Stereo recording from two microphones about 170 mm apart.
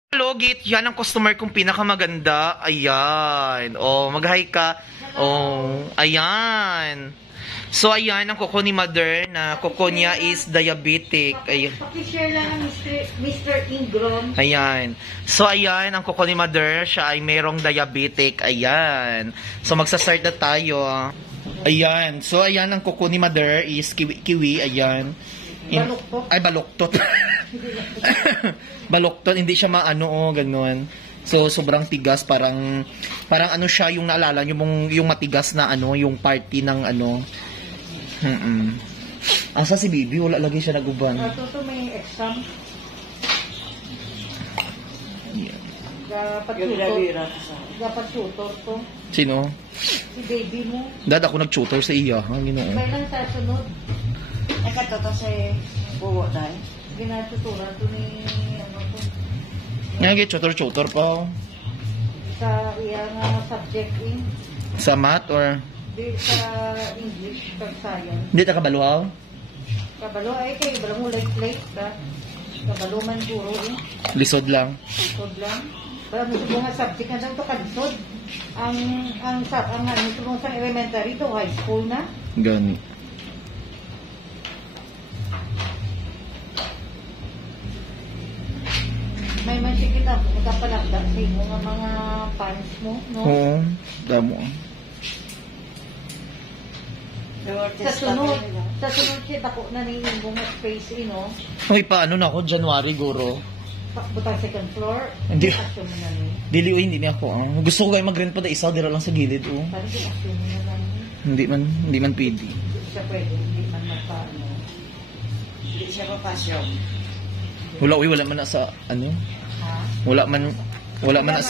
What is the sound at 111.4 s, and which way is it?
Speech, 75° right (ahead or behind).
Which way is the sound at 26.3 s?
60° right (ahead or behind).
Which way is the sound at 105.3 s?
55° right (ahead or behind).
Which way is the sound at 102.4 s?
35° right (ahead or behind).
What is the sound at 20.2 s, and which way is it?
Speech, 20° right (ahead or behind).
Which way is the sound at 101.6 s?
65° right (ahead or behind).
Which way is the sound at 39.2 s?
60° right (ahead or behind).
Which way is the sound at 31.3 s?
65° right (ahead or behind).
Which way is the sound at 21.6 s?
50° right (ahead or behind).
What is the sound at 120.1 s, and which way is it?
A man's voice, 65° right (ahead or behind).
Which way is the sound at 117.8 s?
65° right (ahead or behind).